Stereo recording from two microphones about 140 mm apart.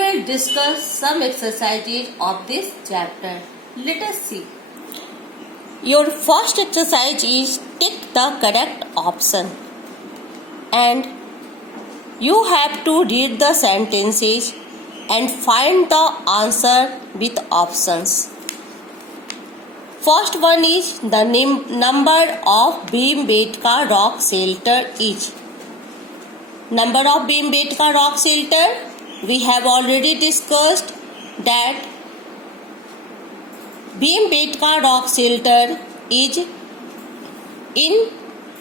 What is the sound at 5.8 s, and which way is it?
A woman's voice, 40° left (ahead or behind).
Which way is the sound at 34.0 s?
50° left (ahead or behind).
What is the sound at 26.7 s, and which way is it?
A woman's voice, 50° left (ahead or behind).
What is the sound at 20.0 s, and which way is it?
A woman's voice, 45° left (ahead or behind).